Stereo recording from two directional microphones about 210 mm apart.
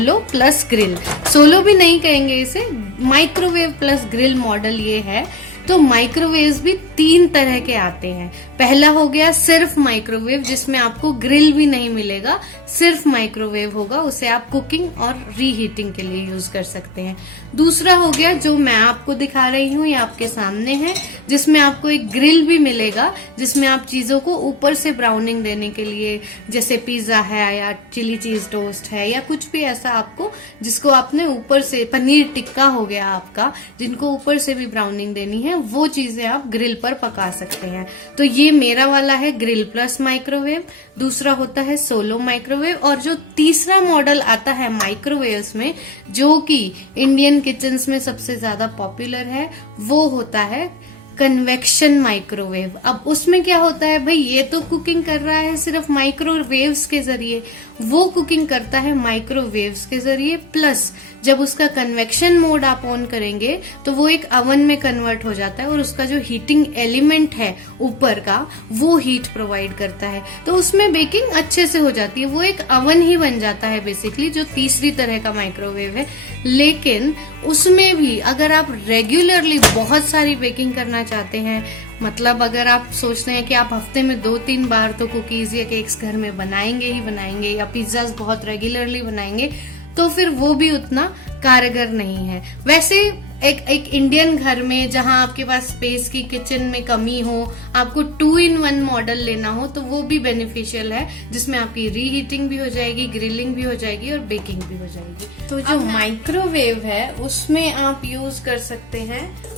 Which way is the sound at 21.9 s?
40° left (ahead or behind).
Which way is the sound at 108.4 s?
45° left (ahead or behind).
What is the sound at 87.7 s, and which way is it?
A woman's voice, 40° left (ahead or behind).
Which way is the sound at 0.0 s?
40° left (ahead or behind).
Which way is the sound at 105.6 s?
40° left (ahead or behind).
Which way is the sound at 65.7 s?
45° left (ahead or behind).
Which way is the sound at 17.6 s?
45° left (ahead or behind).